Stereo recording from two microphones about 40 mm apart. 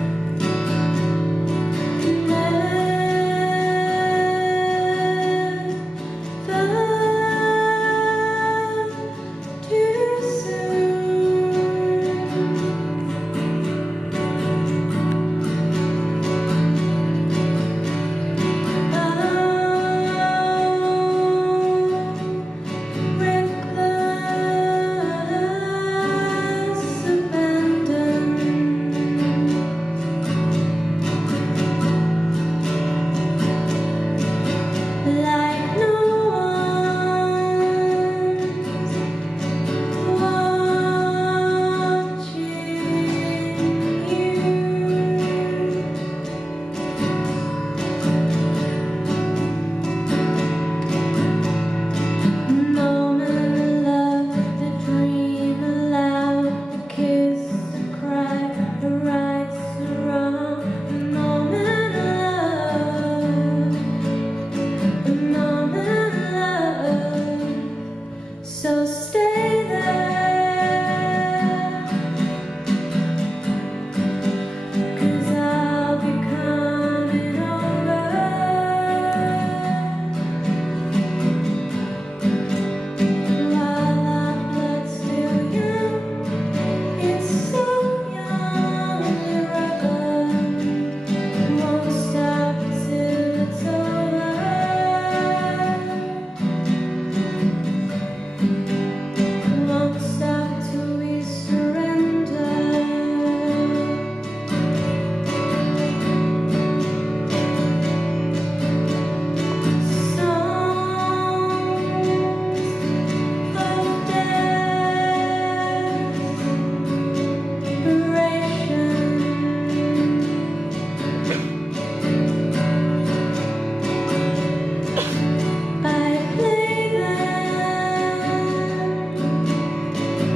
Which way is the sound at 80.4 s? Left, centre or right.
Centre.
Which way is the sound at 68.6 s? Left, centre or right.
Centre.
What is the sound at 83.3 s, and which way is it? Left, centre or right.
Music, left.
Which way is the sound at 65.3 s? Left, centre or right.
Centre.